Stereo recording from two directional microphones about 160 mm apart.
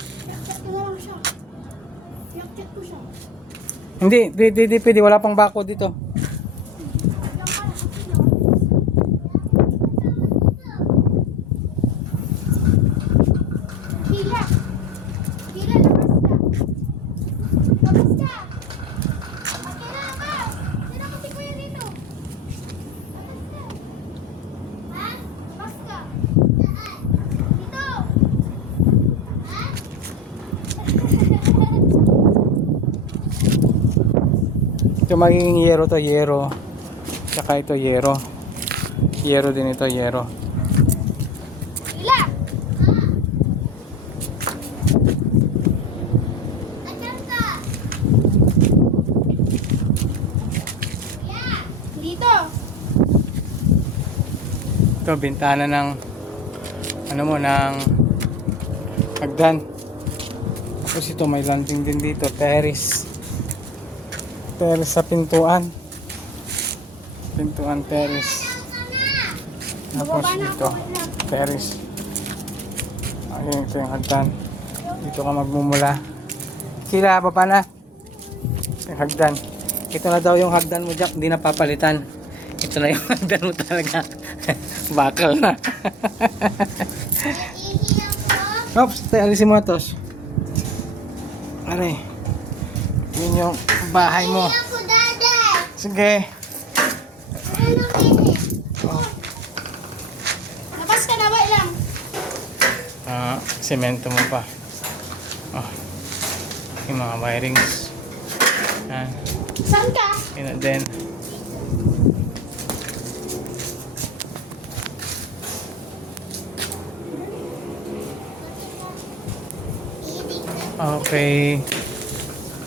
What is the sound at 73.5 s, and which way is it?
Speech, 30° left (ahead or behind).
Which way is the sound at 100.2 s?
90° right.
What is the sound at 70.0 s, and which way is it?
Speech, 15° left (ahead or behind).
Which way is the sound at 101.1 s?
40° left (ahead or behind).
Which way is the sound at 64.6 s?
20° left (ahead or behind).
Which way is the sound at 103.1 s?
5° left (ahead or behind).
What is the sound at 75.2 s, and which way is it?
Speech, centre (ahead or behind).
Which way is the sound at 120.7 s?
Centre (ahead or behind).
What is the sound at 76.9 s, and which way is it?
Speech, 5° left (ahead or behind).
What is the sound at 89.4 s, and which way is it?
Speech, 15° left (ahead or behind).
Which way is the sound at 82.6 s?
5° left (ahead or behind).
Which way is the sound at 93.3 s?
15° left (ahead or behind).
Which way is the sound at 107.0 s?
5° left (ahead or behind).